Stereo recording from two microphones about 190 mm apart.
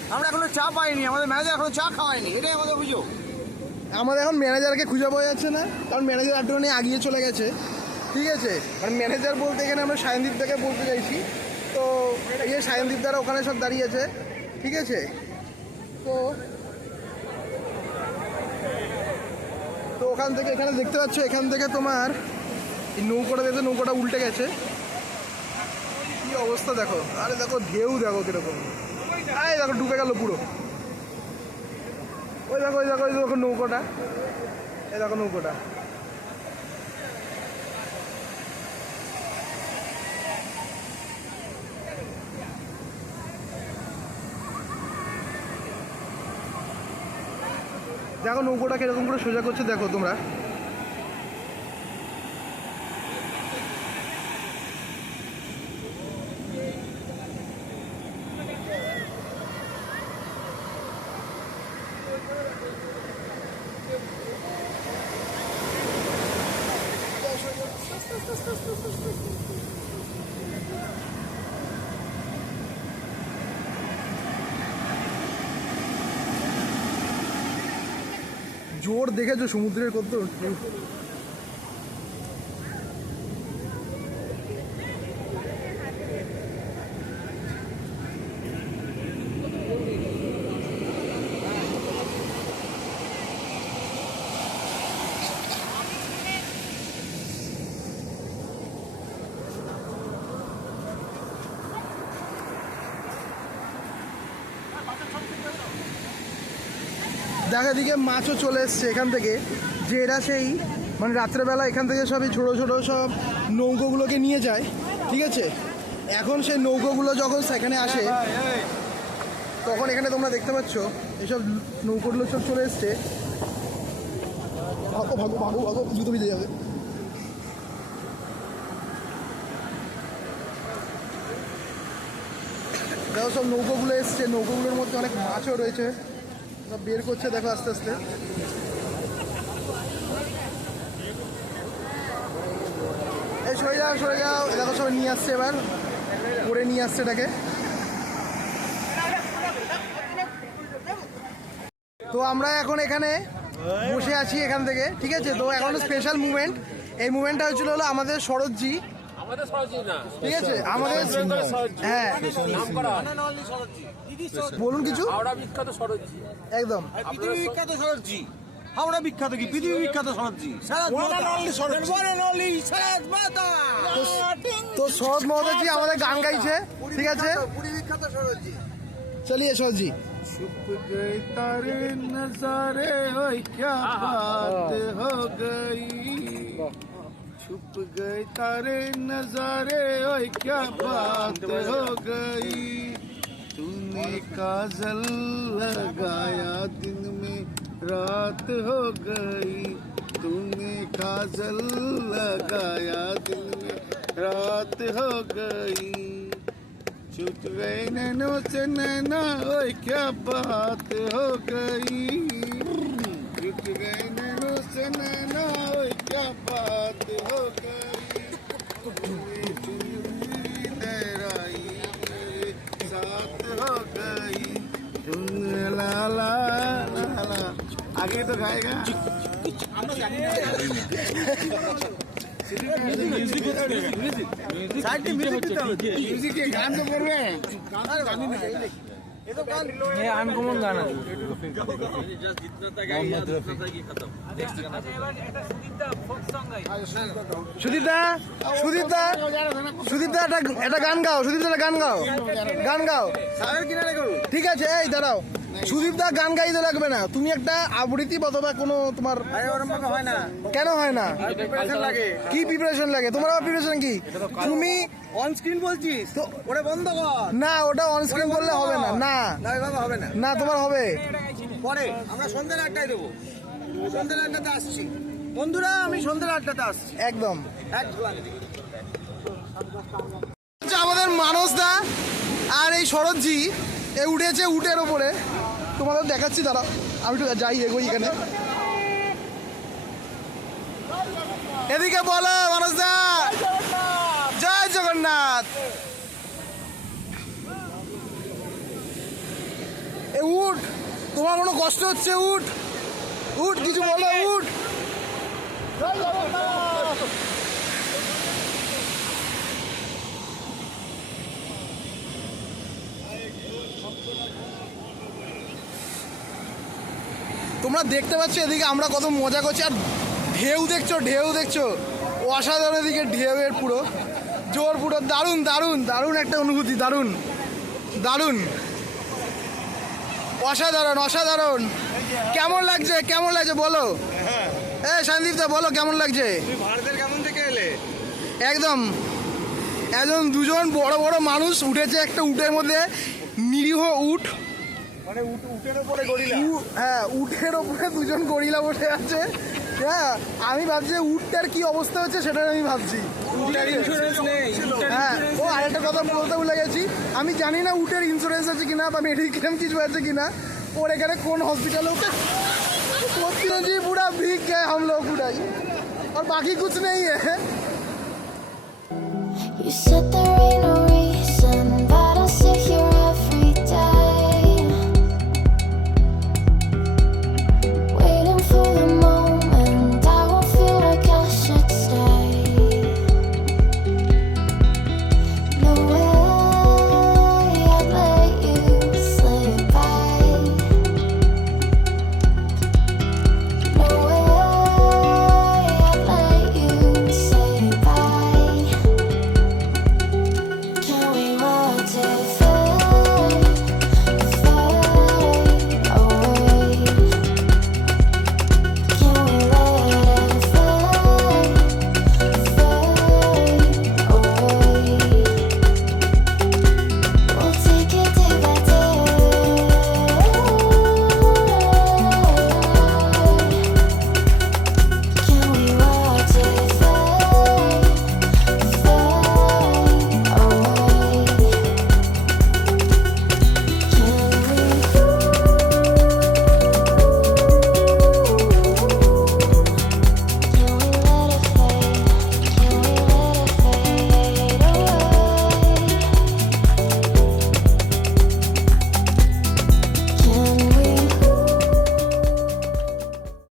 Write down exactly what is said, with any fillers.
আমরা এখনো চা পাইনি, আমাদের ম্যানেজার এখনো চা খাওয়ায়নি, এটাই আমাদের অভিযোগ। আমাদের এখন ম্যানেজারকে খুঁজে পাওয়া যাচ্ছে না, কারণ ম্যানেজার একটুখানি আগিয়ে চলে গেছে। ঠিক আছে, মানে ম্যানেজার বলতে এখানে আমরা সায়নদীপ দাকে বলতে চাইছি। তো এই যে সায়নদীপ দারা ওখানে সব দাঁড়িয়ে আছে। ঠিক আছে, তো তো ওখান থেকে এখানে দেখতে পাচ্ছ, এখান থেকে তোমার এই নৌকোটা দেখতে নৌকোটা উল্টে গেছে। কি অবস্থা দেখো, আরে দেখো ঢেউ দেখো কিরকম, আরে দেখো ডুবে গেল পুরো। ওই দেখো ওই দেখো ওই দেখো নৌকোটা, এই দেখো নৌকোটা। দেখো নৌকোটাকে এরকম করে সোজা করছে, দেখো তোমরা। জোর দেখেছো সমুদ্রের কত। দেখা দিকে মাছও চলে এসছে এখান থেকে, যে এরা সেই মানে রাত্রেবেলা এখান থেকে সবই ছোটো ছোটো সব নৌকোগুলোকে নিয়ে যায়। ঠিক আছে, এখন সেই নৌকোগুলো যখন সেখানে আসে তখন এখানে তোমরা দেখতে পাচ্ছ এইসব নৌকোগুলো সব চলে এসছে। ভাগো ভাগো ভাগো ভাগো, জুতো ভিজে যাবে। দেখো সব নৌকোগুলো এসছে, নৌকোগুলোর মধ্যে অনেক মাছও রয়েছে, বের করছে দেখো আস্তে আস্তে। এই সরে যাও সরে যাও, দেখো সবাই নিয়ে আসছে, এবার করে নিয়ে আসছে এটাকে। তো আমরা এখন এখানে বসে আছি এখান থেকে। ঠিক আছে, তো এখন স্পেশাল মুভমেন্ট, এই মুভমেন্টটা হচ্ছিল হলো আমাদের শরৎজি। ঠিক আছে, আমাদের হ্যাঁ বলুন কিছু। হাওড়া বিখ্যাত শরৎজি, একদম পৃথিবী বিখ্যাত শরৎজি। হাওড়া বিখ্যাত কি পৃথিবী বিখ্যাত শরৎজি। তো শরৎ মহোদয়জি আমাদের গান গাইছে। ঠিক আছে, পুরী বিখ্যাত শরৎজি। চলিয়ে শরৎজি। छुप गए तारे नजारे हो क्या बात हो गई, छुप गए तारे नजारे हो क्या बात हो गई, तूने काजल लगाया दिन में रात हो गई, तूने काजल लगाया दिन में रात हो गई, छुप गए नैनों से नैना ओए क्या बात हो गई, छुप गए नैनों से नैना ओए क्या बात हो गई, तेराई मेरे साथ हो गई, तूने ला ला ला ला। आगे तो गाएगा म्यूजिक गान तो कर रहे हैं। हे अनकॉमन गाणं সুদীপদা সুদীপদা সুদীপদা একটা গান গাও সুদীপদা গান গাও গান গাও ঠিক আছে এই দাঁড়াও সুদীপদা গান গাইতে লাগবে না তুমি একটা আবৃত্তি অথবা কোনো তোমার কেন হয় না কি প্রিপারেশন লাগে তোমার প্রিপারেশন কি তুমি অন স্ক্রিন বলছিস তো ওটা বন্ধ কর না ওটা অন স্ক্রিন বললে হবে না না না বাবা হবে না না তোমার হবে পরে আমরা সন্ধ্যার আড্ডায় দেবো সন্ধ্যার আড্ডাতে আসছি বন্ধুরা আমি সন্ধ্যার আড্ডাতে আসছি একদম আমাদের মানসদা আর এই শরৎজি এ উঠেছে উটের ওপরে তোমাদের দেখাচ্ছি দাঁড়া আমি একটু যাই এগোই এখানে এদিকে বলো মানসদা জয় জগন্নাথ এ উঠ তোমার কোনো কষ্ট হচ্ছে উঠ উঠ কিছু বলো উঠ তোমরা দেখতে পাচ্ছ এদিকে আমরা কত মজা করছি আর ঢেউ দেখছো ঢেউ দেখছো অসাধারণ এদিকে ঢেউয়ের পুরো জোর পুরো দারুণ দারুণ দারুণ একটা অনুভূতি দারুণ দারুণ অসাধারণ অসাধারণ কেমন লাগছে কেমন লাগছে বলো এ সন্দীপদা বলো কেমন লাগছে ভারতের কেমন থেকে এলে একদম একজন দুজন বড় বড় মানুষ উঠেছে একটা উটের মধ্যে নিরীহ উট মানে উটের উপরে গরিলা হ্যাঁ উটের উপরে দুজন গরিলা বসে আছে হ্যাঁ আমি ভাবছি উটটার কি অবস্থা হচ্ছে সেটা আমি ভাবছি হ্যাঁ ও আরেকটা কথা বলতে ভুলে গেছি আমি জানি না উটের ইন্স্যুরেন্স আছে কিনা বা মেডিক্লেম কিছু আছে কিনা ওর এখানে কোন हॉस्पिटल होते जी पूरा भीग गए हम लोग पूरा ही और बाकी कुछ नहीं है You said there ain't no reason but I sit here every day waiting for the moment I won't feel like I should stay No way I'd let you slip by No way I'd let you say bye Can we watch it fade, fade away Can we let it fade, fade away We'll take it day by day Can we watch it fade, fade away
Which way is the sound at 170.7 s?
25° right (ahead or behind).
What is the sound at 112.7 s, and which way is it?
A man's voice, 40° left (ahead or behind).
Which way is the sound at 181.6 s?
10° left (ahead or behind).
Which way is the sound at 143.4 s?
10° right (ahead or behind).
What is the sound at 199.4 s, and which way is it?
Music, 40° right (ahead or behind).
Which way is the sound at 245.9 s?
50° right (ahead or behind).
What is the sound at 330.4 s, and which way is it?
A man's voice, centre (ahead or behind).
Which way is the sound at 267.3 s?
20° left (ahead or behind).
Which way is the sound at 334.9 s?
5° left (ahead or behind).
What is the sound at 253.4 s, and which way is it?
Speech, 5° left (ahead or behind).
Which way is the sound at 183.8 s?
10° right (ahead or behind).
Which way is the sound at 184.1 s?
10° left (ahead or behind).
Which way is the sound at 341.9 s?
20° left (ahead or behind).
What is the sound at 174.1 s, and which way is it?
A man's voice, 40° right (ahead or behind).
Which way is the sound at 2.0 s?
25° right (ahead or behind).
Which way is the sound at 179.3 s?
40° left (ahead or behind).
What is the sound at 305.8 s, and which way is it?
Speech, 20° left (ahead or behind).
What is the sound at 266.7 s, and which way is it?
Speech, 25° right (ahead or behind).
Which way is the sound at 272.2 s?
55° left (ahead or behind).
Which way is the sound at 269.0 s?
15° left (ahead or behind).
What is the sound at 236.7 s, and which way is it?
Speech, 45° left (ahead or behind).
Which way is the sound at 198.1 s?
10° left (ahead or behind).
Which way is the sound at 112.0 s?
25° left (ahead or behind).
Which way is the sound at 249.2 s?
30° left (ahead or behind).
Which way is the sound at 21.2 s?
35° left (ahead or behind).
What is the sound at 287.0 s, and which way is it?
Speech, 10° right (ahead or behind).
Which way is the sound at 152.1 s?
5° left (ahead or behind).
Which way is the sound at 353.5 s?
60° left (ahead or behind).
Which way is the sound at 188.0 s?
10° left (ahead or behind).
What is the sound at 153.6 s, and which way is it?
Speech, 5° right (ahead or behind).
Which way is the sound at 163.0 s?
30° left (ahead or behind).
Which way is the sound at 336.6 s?
55° left (ahead or behind).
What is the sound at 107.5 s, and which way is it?
Speech, 20° left (ahead or behind).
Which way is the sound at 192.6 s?
5° left (ahead or behind).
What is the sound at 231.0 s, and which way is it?
Chuckle, 25° left (ahead or behind).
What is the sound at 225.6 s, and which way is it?
Music, 10° left (ahead or behind).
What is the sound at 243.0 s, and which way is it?
Speech, 55° left (ahead or behind).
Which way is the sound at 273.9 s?
60° right (ahead or behind).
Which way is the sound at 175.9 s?
10° left (ahead or behind).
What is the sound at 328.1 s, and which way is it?
A man's voice, centre (ahead or behind).